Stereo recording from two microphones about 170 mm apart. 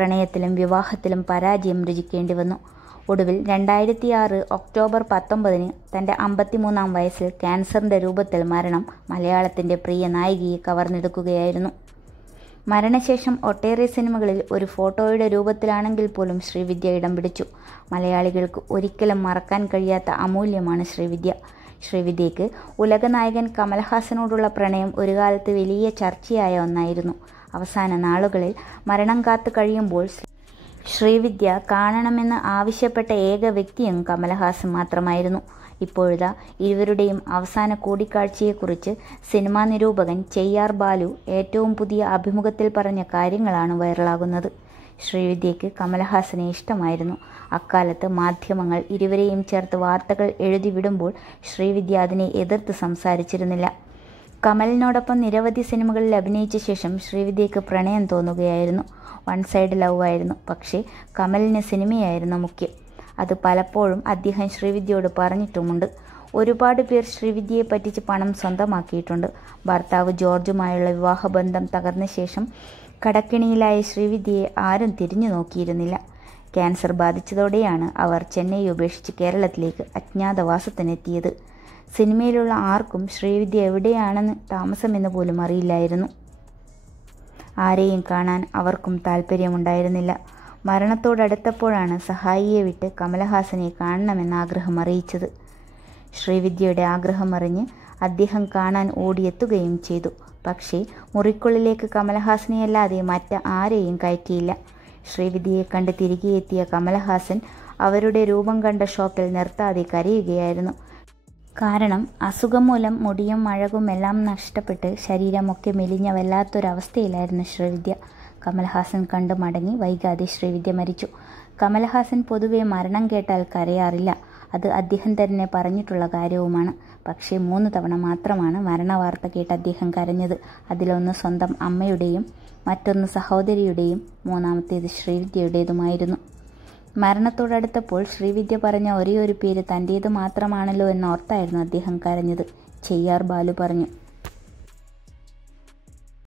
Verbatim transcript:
പ്രണയത്തിലും വിവാഹത്തിലും പരാജയം രുചിക്കേണ്ടി വന്നു. ഒടുവിൽ രണ്ടായിരത്തി ആറ് ഒക്ടോബർ പത്തൊമ്പതിന് തൻ്റെ അമ്പത്തിമൂന്നാം വയസ്സിൽ ക്യാൻസറിൻ്റെ രൂപത്തിൽ മരണം മലയാളത്തിൻ്റെ പ്രിയ നായികയെ കവർന്നെടുക്കുകയായിരുന്നു. മരണശേഷം ഒട്ടേറെ സിനിമകളിൽ ഒരു ഫോട്ടോയുടെ രൂപത്തിലാണെങ്കിൽ പോലും ശ്രീവിദ്യ ഇടം പിടിച്ചു. മലയാളികൾക്ക് ഒരിക്കലും മറക്കാൻ കഴിയാത്ത അമൂല്യമാണ് ശ്രീവിദ്യ. ശ്രീവിദ്യയ്ക്ക് ഉലകനായകൻ കമൽഹാസനോടുള്ള പ്രണയം ഒരു കാലത്ത് വലിയ ചർച്ചയായ ഒന്നായിരുന്നു. അവസാന നാളുകളിൽ മരണം കാത്തു കഴിയുമ്പോൾ ശ്രീവിദ്യ കാണണമെന്ന് ആവശ്യപ്പെട്ട ഏക വ്യക്തിയും കമൽഹാസൻ മാത്രമായിരുന്നു. ഇപ്പോഴത്തെ ഇരുവരുടെയും അവസാന കൂടിക്കാഴ്ചയെക്കുറിച്ച് സിനിമാ നിരൂപകൻ ചെയ്യാർ ബാലു ഏറ്റവും പുതിയ അഭിമുഖത്തിൽ പറഞ്ഞ കാര്യങ്ങളാണ് വൈറലാകുന്നത്. ശ്രീവിദ്യയ്ക്ക് കമൽഹാസനെ ഇഷ്ടമായിരുന്നു. അക്കാലത്ത് മാധ്യമങ്ങൾ ഇരുവരെയും ചേർത്ത് വാർത്തകൾ എഴുതിവിടുമ്പോൾ ശ്രീവിദ്യ അതിനെ എതിർത്ത് സംസാരിച്ചിരുന്നില്ല. കമലിനോടൊപ്പം നിരവധി സിനിമകളിൽ അഭിനയിച്ച ശേഷം ശ്രീവിദ്യയ്ക്ക് പ്രണയം തോന്നുകയായിരുന്നു. വൺ സൈഡ് ലവ് ആയിരുന്നു. പക്ഷേ കമലിന് സിനിമയായിരുന്നു മുഖ്യം. അത് പലപ്പോഴും അദ്ദേഹം ശ്രീവിദ്യയോട് പറഞ്ഞിട്ടുമുണ്ട്. ഒരുപാട് പേർ ശ്രീവിദ്യയെ പറ്റിച്ച് പണം സ്വന്തമാക്കിയിട്ടുണ്ട്. ഭർത്താവ് ജോർജുമായുള്ള വിവാഹബന്ധം തകർന്ന ശേഷം കടക്കിണിയിലായ ശ്രീവിദ്യയെ ആരും തിരിഞ്ഞു നോക്കിയിരുന്നില്ല. ക്യാൻസർ ബാധിച്ചതോടെയാണ് അവർ ചെന്നൈ ഉപേക്ഷിച്ച് കേരളത്തിലേക്ക് അജ്ഞാതവാസത്തിനെത്തിയത്. സിനിമയിലുള്ള ആർക്കും ശ്രീവിദ്യ എവിടെയാണെന്ന് താമസമെന്ന് പോലും അറിയില്ലായിരുന്നു. ആരെയും കാണാൻ അവർക്കും താല്പര്യമുണ്ടായിരുന്നില്ല. മരണത്തോടടുത്തപ്പോഴാണ് സഹായിയെ വിട്ട് കമൽഹാസനെ കാണണമെന്ന ആഗ്രഹം അറിയിച്ചത്. ശ്രീവിദ്യയുടെ ആഗ്രഹം അറിഞ്ഞ് അദ്ദേഹം കാണാൻ ഓടിയെത്തുകയും ചെയ്തു. പക്ഷേ മുറിക്കുള്ളിലേക്ക് കമൽഹാസനെയല്ലാതെ മറ്റ് ആരെയും കയറ്റിയില്ല. ശ്രീവിദ്യയെ കണ്ട് തിരികെ എത്തിയ കമൽഹാസൻ അവരുടെ രൂപം കണ്ട ഷോക്കിൽ നിർത്താതെ കരയുകയായിരുന്നു. കാരണം അസുഖം മൂലം മുടിയും അഴകും എല്ലാം നഷ്ടപ്പെട്ട് ശരീരമൊക്കെ മെലിഞ്ഞ വല്ലാത്തൊരവസ്ഥയിലായിരുന്നു ശ്രീവിദ്യ. കമൽഹാസൻ കണ്ടു മടങ്ങി വൈകാതെ ശ്രീവിദ്യ മരിച്ചു. കമൽഹാസൻ പൊതുവെ മരണം കേട്ടാൽ കരയാറില്ല. അത് അദ്ദേഹം തന്നെ പറഞ്ഞിട്ടുള്ള കാര്യവുമാണ്. പക്ഷേ മൂന്ന് തവണ മാത്രമാണ് മരണവാർത്ത കേട്ട് അദ്ദേഹം കരഞ്ഞത്. അതിലൊന്ന് സ്വന്തം അമ്മയുടെയും മറ്റൊന്ന് സഹോദരിയുടെയും മൂന്നാമത്തേത് ശ്രീവിദ്യയുടേതുമായിരുന്നു. മരണത്തോടടുത്തപ്പോൾ ശ്രീവിദ്യ പറഞ്ഞ ഒരേ ഒരു പേര് തൻ്റേത് മാത്രമാണല്ലോ എന്നോർത്തായിരുന്നു അദ്ദേഹം കരഞ്ഞത്. ചെയ്യാർ ബാലു പറഞ്ഞു.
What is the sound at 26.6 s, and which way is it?
A woman's voice, 15° left (ahead or behind).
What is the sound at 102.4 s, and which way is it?
A woman's voice, 5° right (ahead or behind).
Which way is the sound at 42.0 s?
10° left (ahead or behind).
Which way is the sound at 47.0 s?
10° left (ahead or behind).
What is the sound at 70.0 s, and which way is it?
A woman's voice, 5° right (ahead or behind).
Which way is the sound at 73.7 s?
5° right (ahead or behind).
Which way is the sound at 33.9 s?
10° left (ahead or behind).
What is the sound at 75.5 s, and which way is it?
A woman's voice, 5° right (ahead or behind).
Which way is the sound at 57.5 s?
10° left (ahead or behind).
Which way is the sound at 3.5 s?
10° left (ahead or behind).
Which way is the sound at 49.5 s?
15° left (ahead or behind).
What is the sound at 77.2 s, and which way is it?
A woman's voice, centre (ahead or behind).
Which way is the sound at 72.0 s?
5° right (ahead or behind).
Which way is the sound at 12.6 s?
10° left (ahead or behind).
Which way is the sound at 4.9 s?
15° left (ahead or behind).